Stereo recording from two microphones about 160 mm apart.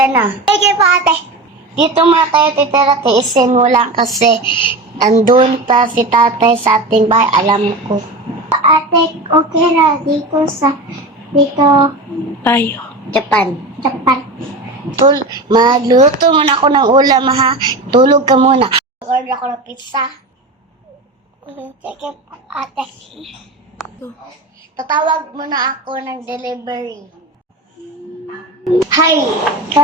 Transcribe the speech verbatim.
na. Sige po ate. Dito muna tayo titira kay isin mo lang kasi andun pa si tatay sa ating bahay, alam ko. Ate, okay na dito sa, dito tayo. Japan. Japan. Tul magluto muna ako ng ulam ha. Tulog ka muna. Mag-order ako ng pizza. Sige ate. Tatawag muna ako ng delivery. Hi!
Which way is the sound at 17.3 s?
35° right (ahead or behind).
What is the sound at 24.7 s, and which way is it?
Speech, 30° right (ahead or behind).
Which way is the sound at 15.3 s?
25° right (ahead or behind).